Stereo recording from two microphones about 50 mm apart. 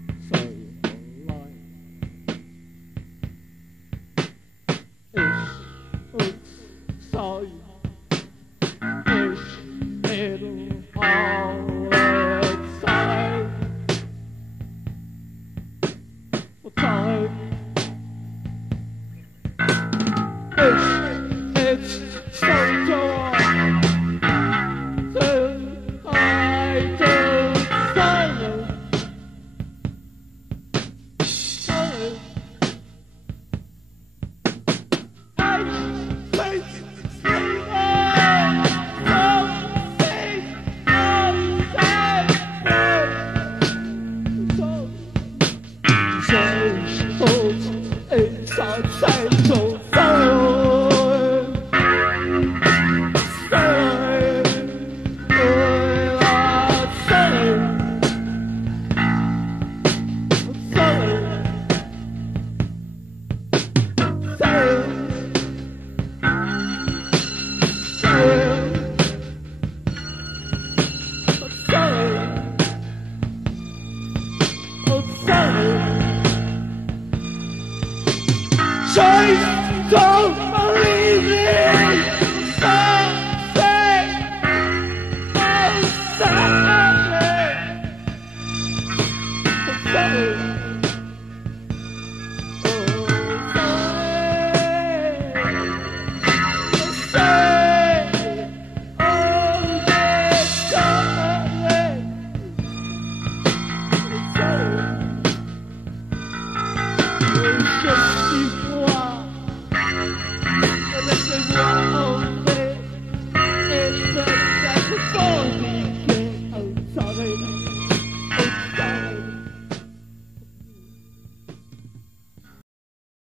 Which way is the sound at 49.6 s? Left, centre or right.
Right.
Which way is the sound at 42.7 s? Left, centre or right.
Right.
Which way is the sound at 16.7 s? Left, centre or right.
Centre.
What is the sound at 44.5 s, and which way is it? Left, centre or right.
Music, centre.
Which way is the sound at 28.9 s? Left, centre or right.
Centre.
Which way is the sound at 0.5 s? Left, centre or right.
Centre.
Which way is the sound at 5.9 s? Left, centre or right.
Right.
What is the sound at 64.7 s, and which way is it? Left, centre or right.
Music, centre.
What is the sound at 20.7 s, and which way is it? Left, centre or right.
Music, right.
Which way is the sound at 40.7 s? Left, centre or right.
Centre.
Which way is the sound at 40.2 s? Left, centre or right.
Right.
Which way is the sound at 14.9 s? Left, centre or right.
Right.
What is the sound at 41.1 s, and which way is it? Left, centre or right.
Music, right.